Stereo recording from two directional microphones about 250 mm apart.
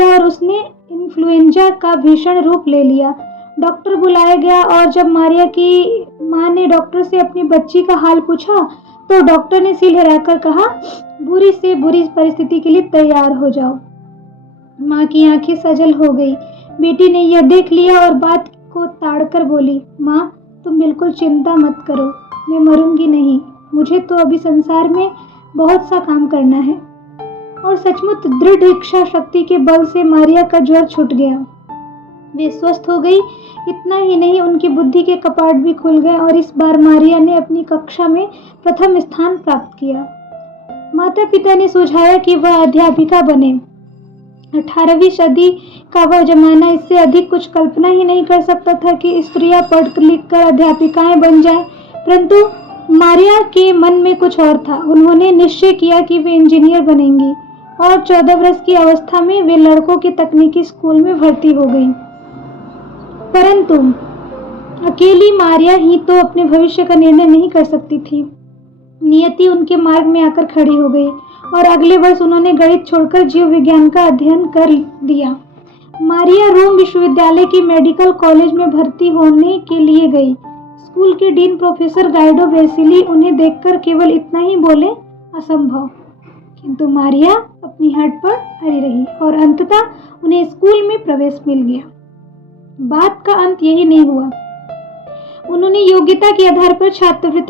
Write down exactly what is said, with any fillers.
और उसने इन्फ्लुएंजा का भीषण रूप ले लिया। डॉक्टर बुलाया गया और जब मारिया की माँ ने डॉक्टर से अपनी बच्ची का हाल पूछा तो डॉक्टर ने सिर हिलाकर कहा, बुरी से बुरी परिस्थिति के लिए तैयार हो जाओ। माँ की आंखें सजल हो गई। बेटी ने यह देख लिया और बात को ताड़कर बोली, माँ तुम बिल्कुल चिंता मत करो, मैं मरूंगी नहीं। मुझे तो अभी संसार में बहुत सा काम करना है। और सचमुच दृढ़ इच्छा शक्ति के बल से मारिया का ज्वर छूट गया। वे स्वस्थ हो गई। इतना ही नहीं, उनकी बुद्धि के कपाट भी खुल गए और इस बार मारिया ने अपनी कक्षा में प्रथम स्थान प्राप्त किया। माता पिता ने सुझाया कि वह अध्यापिका बने। अठारहवीं सदी का वह जमाना, इससे अधिक कुछ कल्पना ही नहीं कर सकता था कि स्त्रियां पढ़ लिख कर अध्यापिकाएं बन जाएं। परंतु मारिया के मन में कुछ और था। उन्होंने निश्चय किया कि वे इंजीनियर बनेंगी और चौदह वर्ष की अवस्था में वे लड़कों के तकनीकी स्कूल में भर्ती हो गई। परंतु अकेली मारिया ही तो अपने भविष्य का निर्णय नहीं कर सकती थी। नियति उनके मार्ग में आकर खड़ी हो गई और अगले वर्ष उन्होंने गणित छोड़कर जीव विज्ञान का अध्ययन कर दिया। मारिया रोम विश्वविद्यालय की मेडिकल कॉलेज में भर्ती होने के लिए गई। स्कूल के डीन प्रोफेसर गाइडो बेसिली उन्हें देखकर केवल इतना ही बोले, असंभव। किंतु मारिया अपनी हट पर अड़ी रही और अंततः उन्हें स्कूल में प्रवेश मिल गया। बात का अंत यही नहीं हुआ। उन्होंने योग्यता के आधार पर छात्रवृत्ति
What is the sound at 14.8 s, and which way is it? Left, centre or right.
A woman's voice, left.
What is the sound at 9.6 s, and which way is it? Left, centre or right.
A woman's voice, left.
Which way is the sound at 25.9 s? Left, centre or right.
Left.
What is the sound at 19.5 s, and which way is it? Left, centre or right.
A woman's voice, left.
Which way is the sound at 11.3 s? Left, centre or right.
Left.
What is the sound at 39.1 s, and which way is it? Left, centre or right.
A woman's voice, left.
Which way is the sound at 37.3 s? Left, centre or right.
Left.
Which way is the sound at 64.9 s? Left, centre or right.
Left.